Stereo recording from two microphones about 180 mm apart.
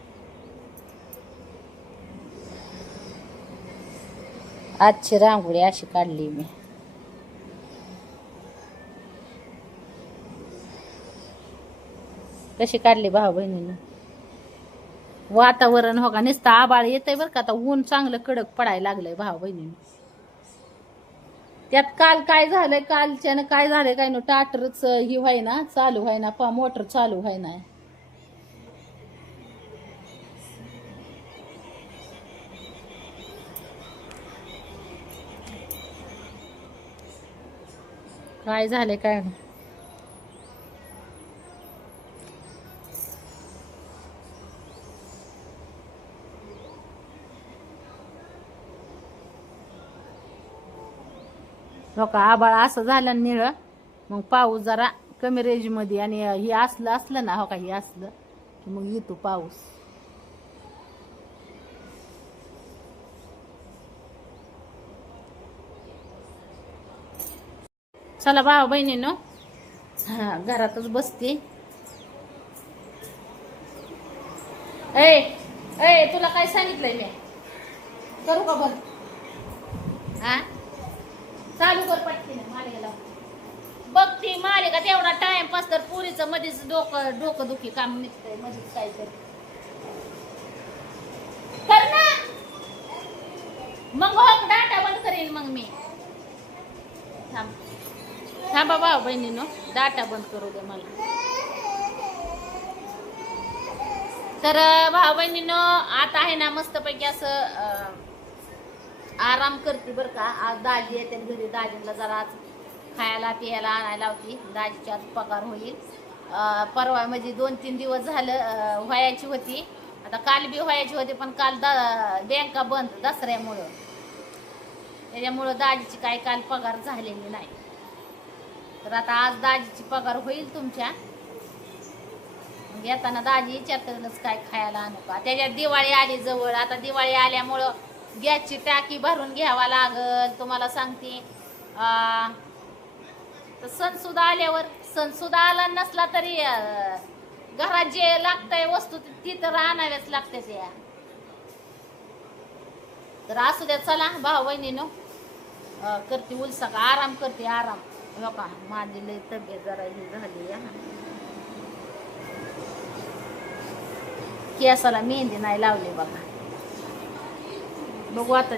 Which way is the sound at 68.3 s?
5° right (ahead or behind).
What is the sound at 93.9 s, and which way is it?
Female singing, 5° left (ahead or behind).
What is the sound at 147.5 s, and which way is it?
A woman's voice, centre (ahead or behind).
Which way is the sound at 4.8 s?
5° right (ahead or behind).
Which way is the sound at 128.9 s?
Centre (ahead or behind).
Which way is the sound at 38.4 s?
5° right (ahead or behind).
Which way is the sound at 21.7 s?
10° right (ahead or behind).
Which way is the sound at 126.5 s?
Centre (ahead or behind).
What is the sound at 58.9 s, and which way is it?
Speech, 20° right (ahead or behind).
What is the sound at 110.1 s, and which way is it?
A woman's voice, 10° right (ahead or behind).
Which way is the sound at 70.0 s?
10° left (ahead or behind).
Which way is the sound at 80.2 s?
Centre (ahead or behind).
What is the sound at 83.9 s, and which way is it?
A woman's voice, centre (ahead or behind).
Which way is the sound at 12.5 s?
10° right (ahead or behind).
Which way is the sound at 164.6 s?
5° left (ahead or behind).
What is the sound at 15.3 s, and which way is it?
A woman's voice, 10° right (ahead or behind).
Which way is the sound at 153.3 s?
Centre (ahead or behind).